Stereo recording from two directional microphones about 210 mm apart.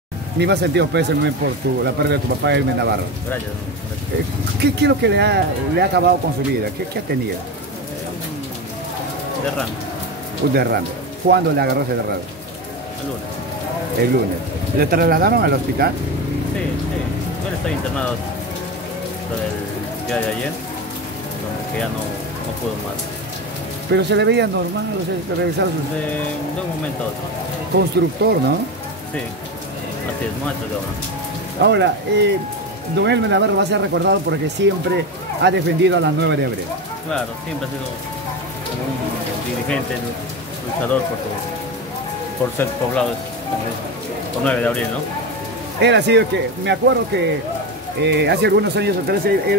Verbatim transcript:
Mi más sentido pésame por tu, la pérdida de tu papá, Hermes Navarro. Gracias. Eh, ¿qué, ¿Qué es lo que le ha, le ha acabado con su vida? ¿Qué, qué ha tenido? Un derrame. Un derrame. ¿Cuándo le agarró ese derrame? El lunes. El lunes. ¿Le trasladaron al hospital? Sí, sí. Él está internado el día de ayer, donde ya no, no pudo más. ¿Pero se le veía normal? O sea, se revisaba sus... de, de un momento a otro. Constructor, ¿no? Sí. Así es, maestro de obra. Ahora, eh, don Hermes Navarro va a ser recordado porque siempre ha defendido a la Nueva de Abreu. Claro, siempre ha sido un dirigente, un luchador por, tu, por ser poblado con nueve de abril, ¿no? Él ha sido que, me acuerdo que eh, hace algunos años atrás él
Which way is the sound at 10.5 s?
50° right (ahead or behind).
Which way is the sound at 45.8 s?
55° right (ahead or behind).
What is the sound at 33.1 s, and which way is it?
Speech, 55° right (ahead or behind).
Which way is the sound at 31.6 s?
55° right (ahead or behind).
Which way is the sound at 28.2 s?
50° right (ahead or behind).